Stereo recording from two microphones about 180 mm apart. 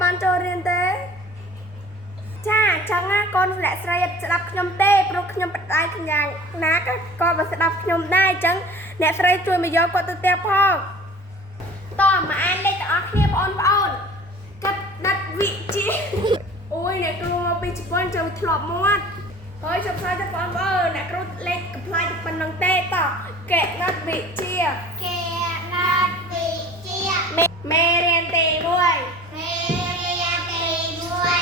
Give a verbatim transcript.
ban cho riêng tế cha chẳng á con lại say đập nhom tê pro nhom bật tay nhà ná các con và sẽ đập nhom đai chẳng nè say chui mà vô con tôi teo phong to mà anh lấy tao kia on on cắt đặt vị trí ôi nè cô bị chụp con chơi thọp mót ôi chụp sai cho con bơ nè cô lấy cặp lại chụp bằng nòng tê tao kẹt đặt vị chia kẹt đặt vị chia mẹ riêng tê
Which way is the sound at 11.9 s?
10° left (ahead or behind).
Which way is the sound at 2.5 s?
10° left (ahead or behind).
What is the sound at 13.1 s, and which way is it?
Music, 15° left (ahead or behind).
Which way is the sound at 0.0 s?
15° left (ahead or behind).